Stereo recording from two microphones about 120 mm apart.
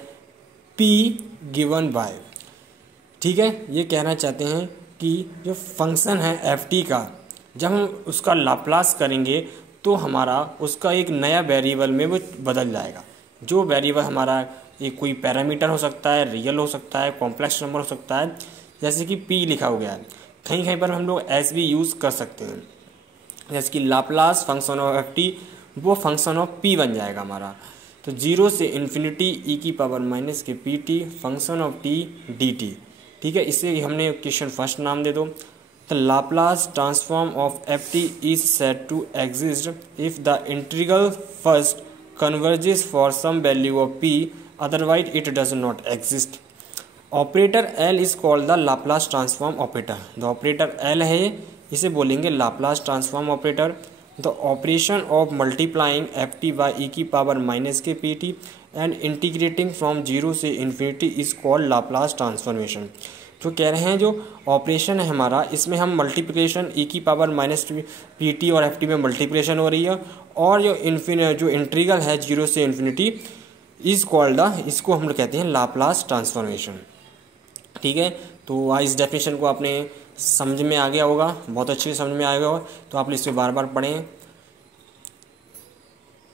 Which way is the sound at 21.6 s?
20° right (ahead or behind).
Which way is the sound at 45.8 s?
30° right (ahead or behind).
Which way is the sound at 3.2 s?
25° right (ahead or behind).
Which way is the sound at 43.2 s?
25° right (ahead or behind).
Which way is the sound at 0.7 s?
20° right (ahead or behind).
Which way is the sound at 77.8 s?
20° right (ahead or behind).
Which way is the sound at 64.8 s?
20° right (ahead or behind).